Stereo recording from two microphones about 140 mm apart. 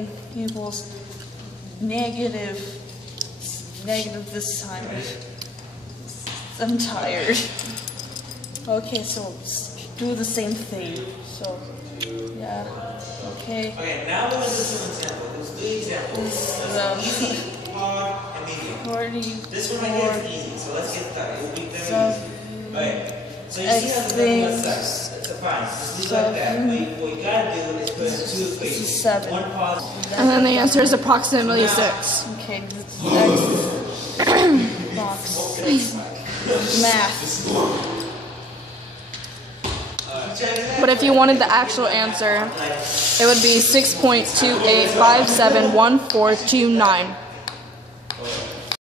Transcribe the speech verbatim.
equals negative, negative this time. I'm tired. Okay, so do the same thing. So, yeah, okay. Okay, now we're going to do some examples. Let's do examples. Let's easy, hard, and medium. This one right here is easy, so let's get started. We'll be very easy. Okay, so you see how the number left side. That's fine. Just leave it like that. What you, you gotta do is put in two equations. Seven. One positive. And then the answer is approximately six. Okay, X box. Math. But if you wanted the actual answer, it would be six point two eight five seven one four two nine.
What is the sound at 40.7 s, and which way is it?
A woman's voice, 25° right (ahead or behind).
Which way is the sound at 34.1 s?
30° right (ahead or behind).